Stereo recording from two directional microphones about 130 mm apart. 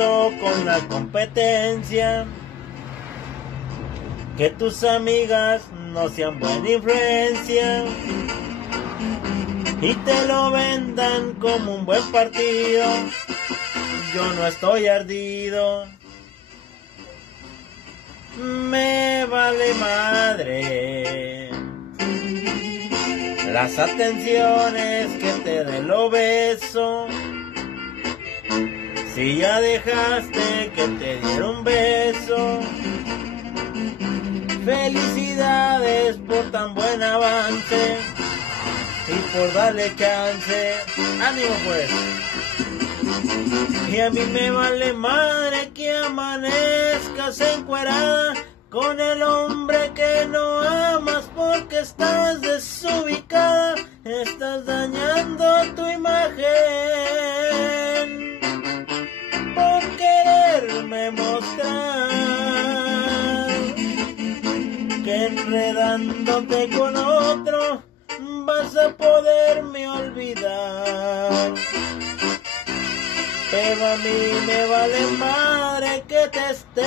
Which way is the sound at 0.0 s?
15° left (ahead or behind).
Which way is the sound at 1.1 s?
15° left (ahead or behind).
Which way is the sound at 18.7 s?
15° left (ahead or behind).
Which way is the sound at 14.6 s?
15° left (ahead or behind).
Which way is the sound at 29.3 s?
15° left (ahead or behind).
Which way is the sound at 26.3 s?
15° left (ahead or behind).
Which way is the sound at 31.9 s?
20° left (ahead or behind).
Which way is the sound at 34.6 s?
15° left (ahead or behind).